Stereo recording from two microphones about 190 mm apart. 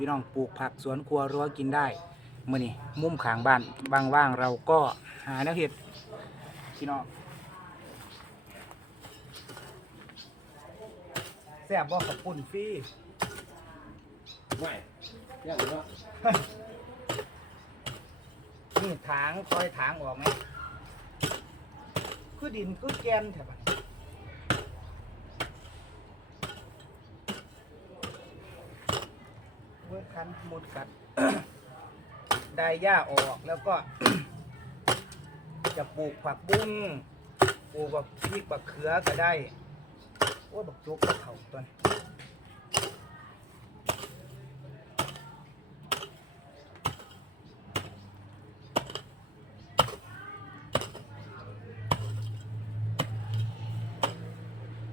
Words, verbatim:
พี่น้องปลูกผักสวนครัวรั้วกินได้มื้อนี้มุมข้างบ้านว่างๆเราก็หาแนวเฮ็ดพี่น้องแซ่บบ่กับปุ่นฟรีไม่ยังเนาะนี่ถางคอยถางออกไหมคือดินคือแกนแถบเวิร์ดคันหมดกัด ได้หญ้าออกแล้วก็ จะปลูกผักบุ้งปลูกแบบพริกบักเขือก็ได้โอ้บักจุกบักเข่าตัวนี้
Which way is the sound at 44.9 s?
35° right (ahead or behind).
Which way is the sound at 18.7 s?
20° right (ahead or behind).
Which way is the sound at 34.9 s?
20° right (ahead or behind).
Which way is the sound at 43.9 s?
35° right (ahead or behind).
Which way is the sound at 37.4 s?
10° right (ahead or behind).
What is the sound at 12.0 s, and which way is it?
Chopping, 30° right (ahead or behind).